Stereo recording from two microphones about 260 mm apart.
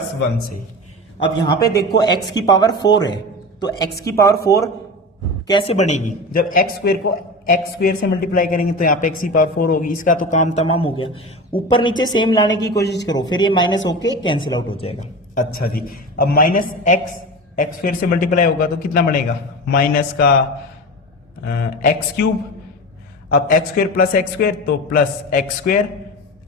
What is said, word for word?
One से। अब यहां पे देखो x की पावर फोर है, तो x की पावर फोर कैसे बनेगी? जब x स्क्वायर को x स्क्वायर से मल्टीप्लाई करेंगे तो यहाँ पे x की पावर फोर होगी। इसका तो काम तमाम हो गया। ऊपर नीचे सेम लाने की कोशिश करो, फिर ये माइनस होके कैंसिल आउट हो जाएगा। अच्छा जी, अब माइनस एक्स एक्स स्क्वायर से मल्टीप्लाई होगा तो कितना बनेगा? माइनस का एक्स क्यूब। अब x square plus x square तो प्लस एक्स स्क्वायर,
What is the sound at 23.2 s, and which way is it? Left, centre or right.
A man's voice, left.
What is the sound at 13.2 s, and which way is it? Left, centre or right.
A man's voice, centre.